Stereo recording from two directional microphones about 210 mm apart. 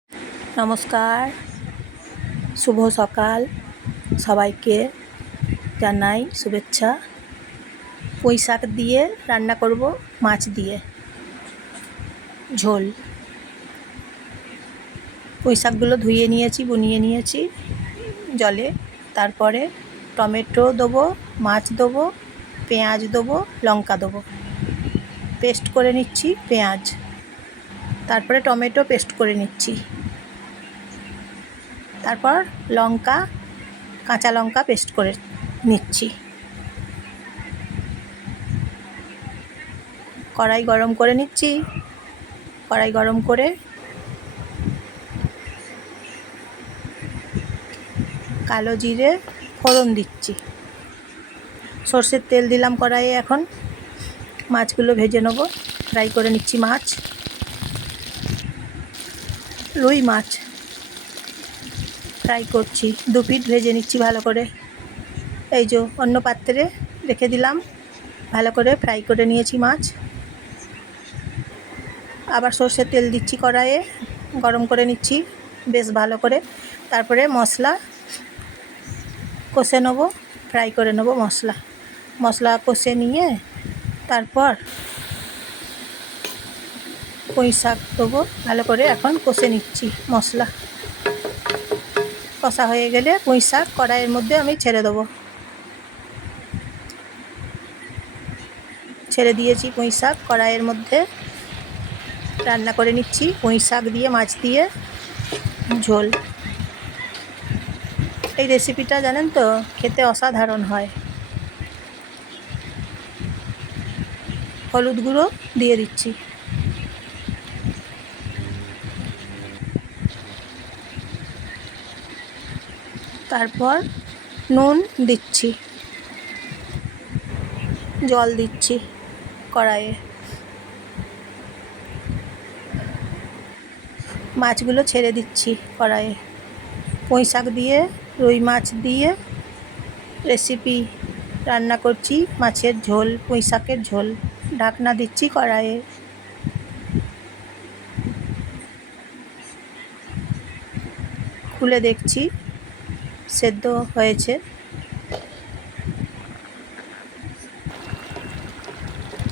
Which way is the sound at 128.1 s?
15° right (ahead or behind).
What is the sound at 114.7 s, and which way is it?
Speech, 15° right (ahead or behind).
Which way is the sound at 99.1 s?
15° right (ahead or behind).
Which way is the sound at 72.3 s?
15° right (ahead or behind).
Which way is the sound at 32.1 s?
15° right (ahead or behind).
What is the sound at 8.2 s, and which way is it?
Speech, 15° right (ahead or behind).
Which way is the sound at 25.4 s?
15° right (ahead or behind).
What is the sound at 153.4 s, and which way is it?
Speech, 15° right (ahead or behind).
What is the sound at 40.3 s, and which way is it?
Speech, 15° right (ahead or behind).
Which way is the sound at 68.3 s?
15° right (ahead or behind).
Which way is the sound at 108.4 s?
15° right (ahead or behind).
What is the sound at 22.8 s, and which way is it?
Speech, 15° right (ahead or behind).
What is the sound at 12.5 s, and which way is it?
Speech, 15° right (ahead or behind).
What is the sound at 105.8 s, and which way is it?
Speech, 15° right (ahead or behind).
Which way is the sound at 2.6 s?
15° right (ahead or behind).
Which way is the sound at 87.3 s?
10° right (ahead or behind).